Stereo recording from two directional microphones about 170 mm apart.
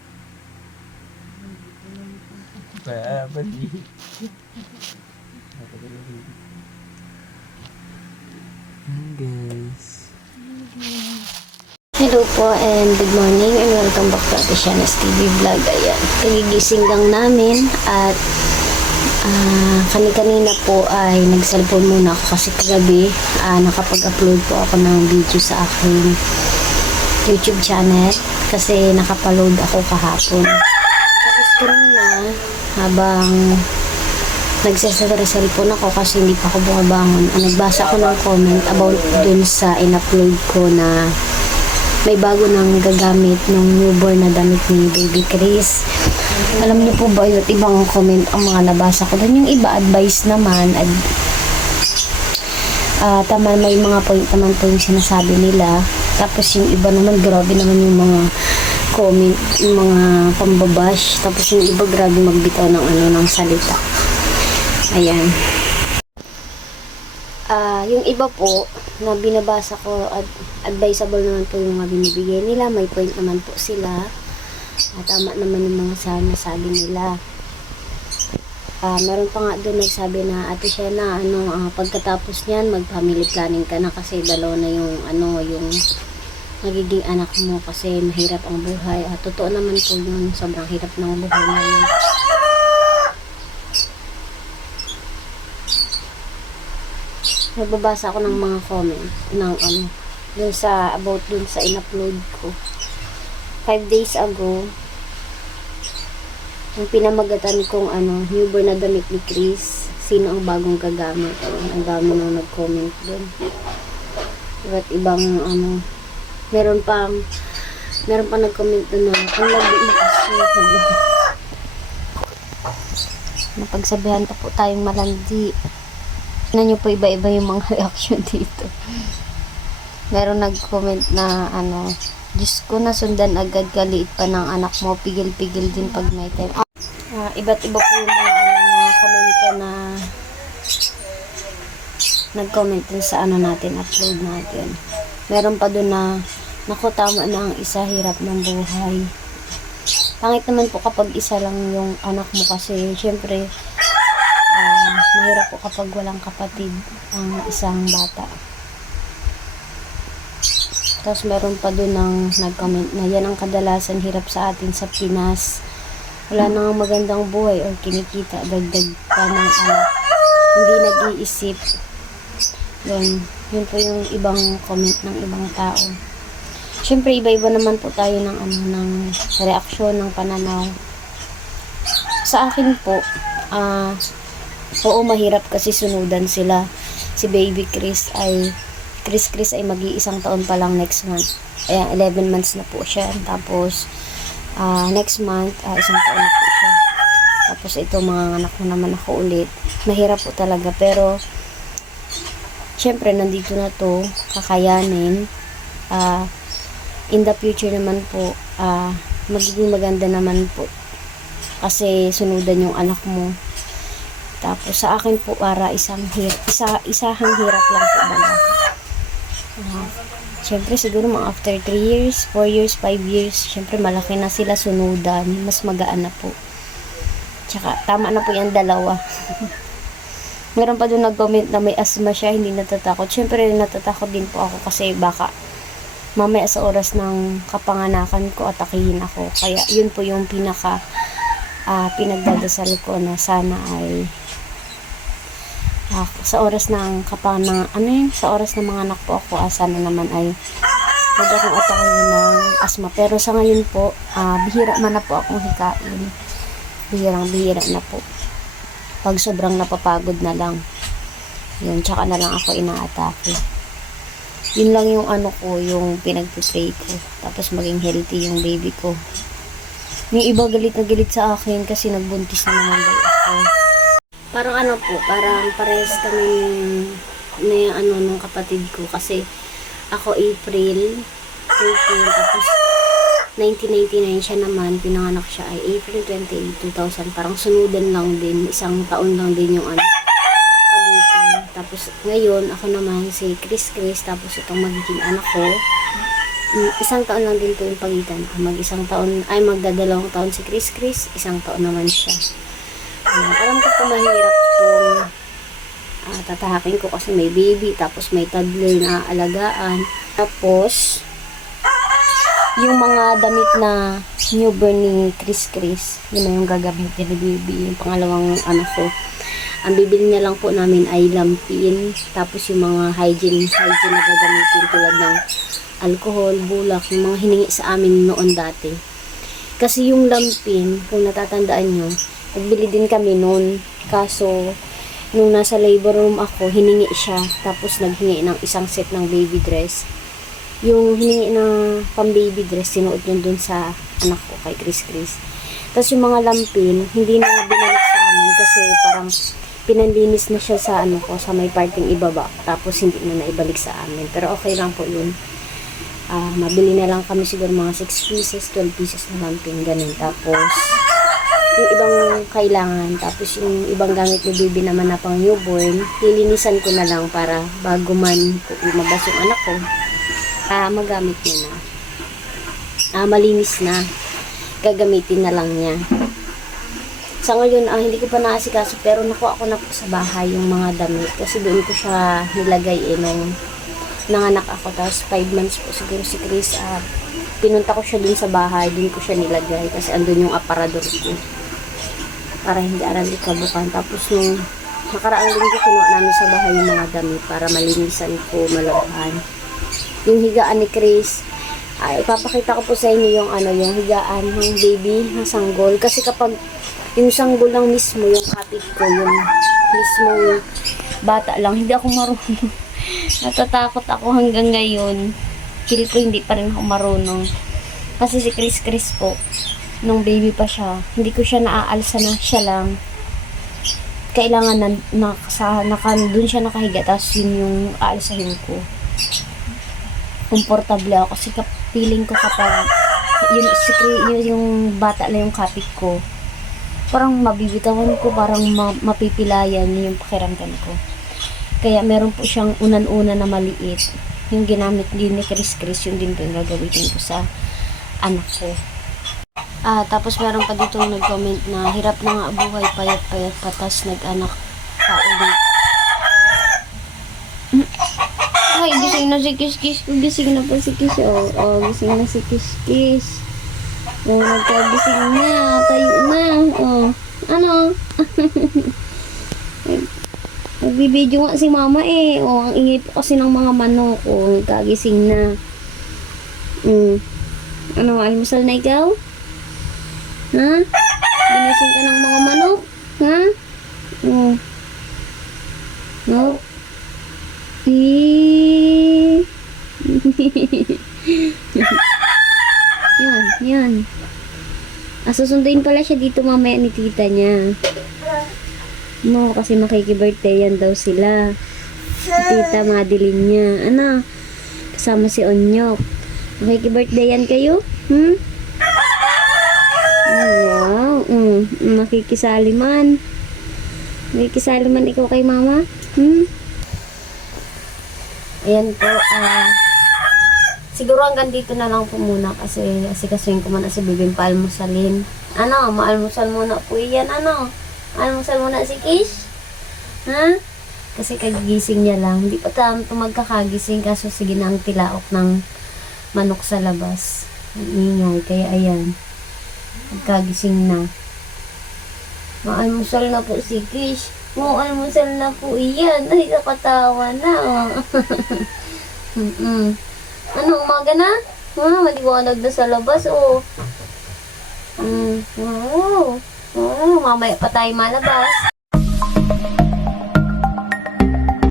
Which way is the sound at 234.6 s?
5° right (ahead or behind).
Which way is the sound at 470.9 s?
50° right (ahead or behind).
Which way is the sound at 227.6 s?
5° right (ahead or behind).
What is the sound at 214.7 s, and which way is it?
Speech, 5° right (ahead or behind).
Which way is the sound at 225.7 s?
15° right (ahead or behind).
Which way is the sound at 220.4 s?
Centre (ahead or behind).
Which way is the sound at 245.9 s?
5° right (ahead or behind).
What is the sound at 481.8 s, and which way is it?
Speech, 40° right (ahead or behind).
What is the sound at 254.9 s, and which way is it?
Speech, 10° right (ahead or behind).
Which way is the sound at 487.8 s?
50° right (ahead or behind).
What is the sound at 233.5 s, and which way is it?
Speech, 15° right (ahead or behind).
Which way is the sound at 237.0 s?
15° right (ahead or behind).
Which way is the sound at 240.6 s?
5° right (ahead or behind).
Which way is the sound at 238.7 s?
Centre (ahead or behind).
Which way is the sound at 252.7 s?
Centre (ahead or behind).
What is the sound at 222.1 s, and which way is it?
Speech, 5° right (ahead or behind).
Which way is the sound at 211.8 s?
5° right (ahead or behind).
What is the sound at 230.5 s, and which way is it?
Speech, 5° right (ahead or behind).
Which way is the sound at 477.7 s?
45° right (ahead or behind).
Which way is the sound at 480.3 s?
45° right (ahead or behind).